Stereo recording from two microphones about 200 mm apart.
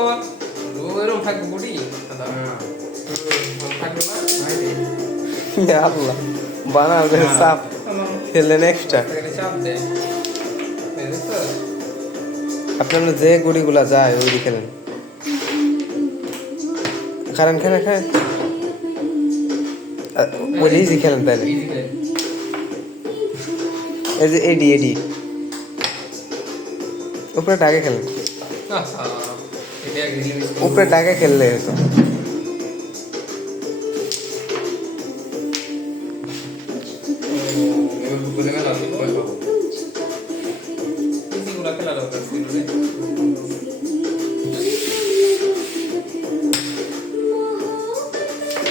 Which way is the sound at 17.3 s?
25° left (ahead or behind).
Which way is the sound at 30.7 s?
15° left (ahead or behind).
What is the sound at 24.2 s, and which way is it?
A man's voice, 15° left (ahead or behind).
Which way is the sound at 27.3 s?
20° left (ahead or behind).